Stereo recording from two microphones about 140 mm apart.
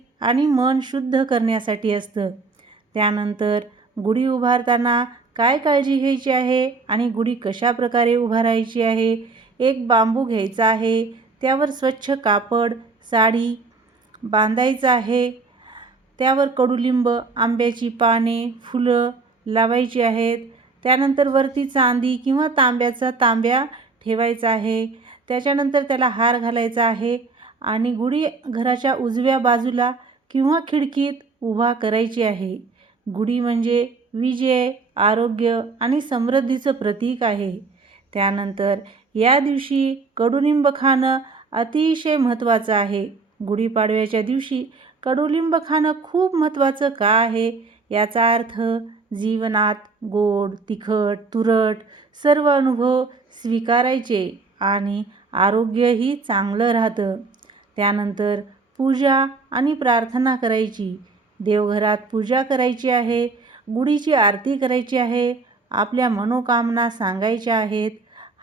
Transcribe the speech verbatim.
आणि मन शुद्ध करण्यासाठी असतं. त्यानंतर गुढी उभारताना काय काळजी घ्यायची आहे आणि गुढी कशा प्रकारे उभारायची आहे. एक बांबू घ्यायचा आहे, त्यावर स्वच्छ कापड साडी बांधायचा आहे, त्यावर कडुलिंब, आंब्याची पाने, फुलं लावायची आहेत. त्यानंतर वरती चांदी किंवा तांब्याचा तांब्या ठेवायचा आहे. त्याच्यानंतर त्याला हार घालायचा आहे आणि गुढी घराच्या उजव्या बाजूला किंवा खिडकीत उभा करायची आहे. गुढी म्हणजे विजय, आरोग्य आणि समृद्धीचं प्रतीक आहे. त्यानंतर या दिवशी कडुलिंब खाणं अतिशय महत्त्वाचं आहे. गुढीपाडव्याच्या दिवशी कडुलिंब खाणं खूप महत्त्वाचं का आहे याचा अर्थ जीवनात गोड, तिखट, तुरट सर्व अनुभव स्वीकारायचे आणि आरोग्यही चांगलं राहतं. त्यानंतर पूजा आणि प्रार्थना करायची. देवघरात पूजा करायची आहे, गुढीची आरती करायची आहे, आपल्या मनोकामना सांगायच्या आहेत.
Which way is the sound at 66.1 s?
20° right (ahead or behind).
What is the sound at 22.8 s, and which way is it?
Speech, 35° right (ahead or behind).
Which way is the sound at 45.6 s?
35° right (ahead or behind).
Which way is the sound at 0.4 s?
25° right (ahead or behind).